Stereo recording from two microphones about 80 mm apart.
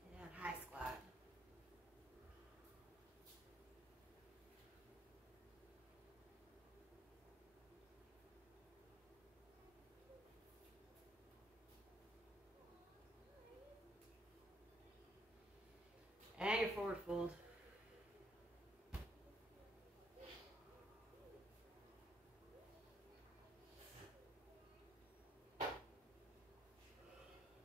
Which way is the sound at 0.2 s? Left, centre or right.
Centre.